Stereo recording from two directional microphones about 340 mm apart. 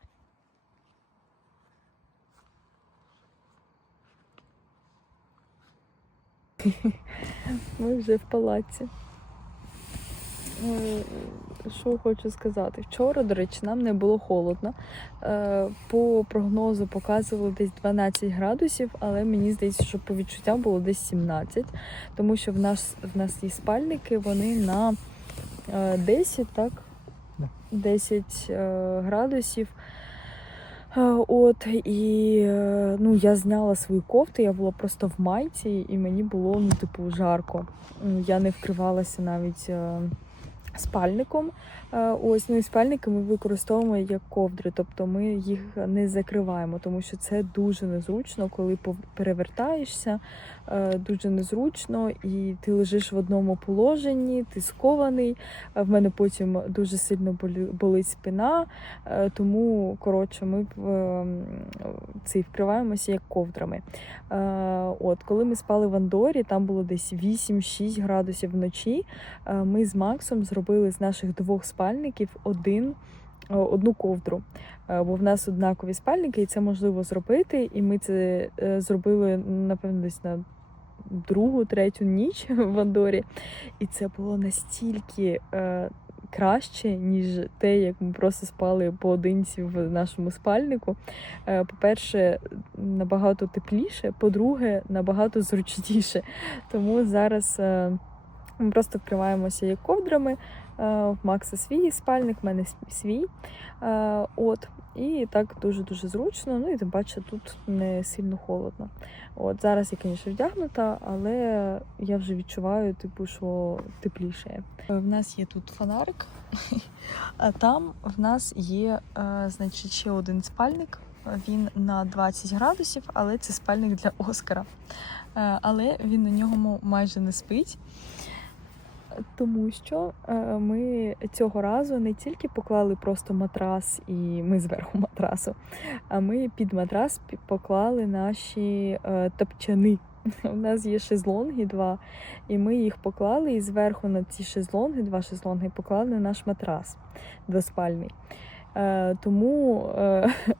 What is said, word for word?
Ми вже в палаці. Що хочу сказати. Вчора, до речі, нам не було холодно. По прогнозу показували десь дванадцять градусів, але мені здається, що по відчуттям було десь сімнадцять. Тому що в нас, в нас є спальники, вони на десять, так? десять градусів. От, і ну, я зняла свої кофти, я була просто в майці, і мені було, ну, типу, жарко. Я не вкривалася навіть спальником. Ось, ну і спальники ми використовуємо як ковдри, тобто ми їх не закриваємо, тому що це дуже незручно, коли перевертаєшся, дуже незручно, і ти лежиш в одному положенні, ти скований, в мене потім дуже сильно болить спина, тому, коротше, ми ці вкриваємося як ковдрами. От, коли ми спали в Андорі, там було десь вісім-шість градусів вночі, ми з Максом зробили з наших двох спальників один, одну ковдру. Бо в нас однакові спальники, і це можливо зробити. І ми це зробили, напевно, десь на другу, третю ніч в Андорі. І це було настільки е, краще, ніж те, як ми просто спали поодинці в нашому спальнику. Е, по-перше, набагато тепліше, по-друге, набагато зручніше. Тому зараз е, ми просто вкриваємося як ковдрами. В Макса свій спальник, в мене свій. От. І так дуже-дуже зручно, ну і тим паче тут не сильно холодно. От. Зараз я, звісно, вдягнута, але я вже відчуваю, типу, що тепліше. В нас є тут фонарик, а там в нас є, значить, ще один спальник. Він на двадцять градусів, але це спальник для Оскара. Але він на ньому майже не спить. Тому що ми цього разу не тільки поклали просто матрас, і ми зверху матрасу, а ми під матрас поклали наші топчани. У нас є шезлонги два, і ми їх поклали, і зверху на ці шезлонги, два шезлонги, поклали наш матрас двоспальний. Тому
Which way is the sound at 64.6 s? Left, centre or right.
Centre.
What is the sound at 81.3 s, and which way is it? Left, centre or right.
Speech, centre.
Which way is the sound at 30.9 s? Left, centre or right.
Centre.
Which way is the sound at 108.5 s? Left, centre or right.
Centre.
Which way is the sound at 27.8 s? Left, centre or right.
Centre.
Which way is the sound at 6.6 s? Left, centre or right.
Centre.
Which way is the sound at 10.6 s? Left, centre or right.
Centre.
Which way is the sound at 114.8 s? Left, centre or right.
Left.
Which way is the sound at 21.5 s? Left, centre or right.
Centre.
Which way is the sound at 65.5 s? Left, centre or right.
Centre.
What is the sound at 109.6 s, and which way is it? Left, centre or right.
Speech, centre.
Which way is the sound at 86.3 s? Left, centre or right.
Centre.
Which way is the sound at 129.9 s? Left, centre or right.
Centre.